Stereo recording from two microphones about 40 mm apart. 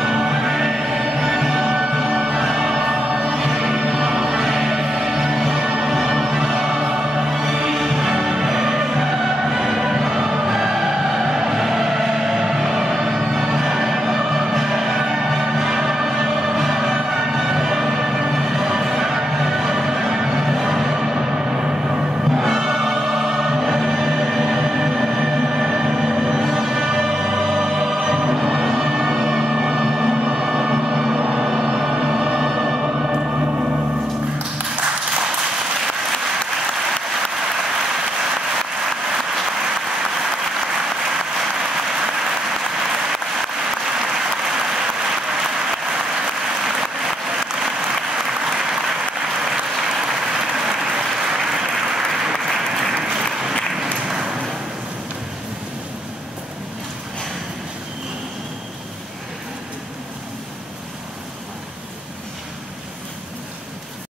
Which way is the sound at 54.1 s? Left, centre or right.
Centre.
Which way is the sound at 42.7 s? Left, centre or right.
Centre.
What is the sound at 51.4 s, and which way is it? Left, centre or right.
Applause, centre.